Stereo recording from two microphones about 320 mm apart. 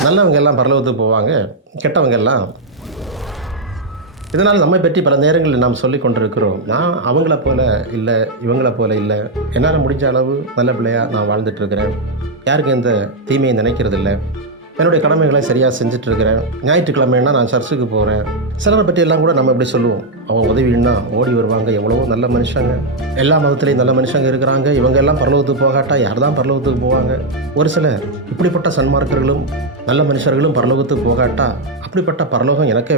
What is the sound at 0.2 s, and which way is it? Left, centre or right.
Speech, right.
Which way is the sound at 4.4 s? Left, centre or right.
Right.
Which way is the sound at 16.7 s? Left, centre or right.
Right.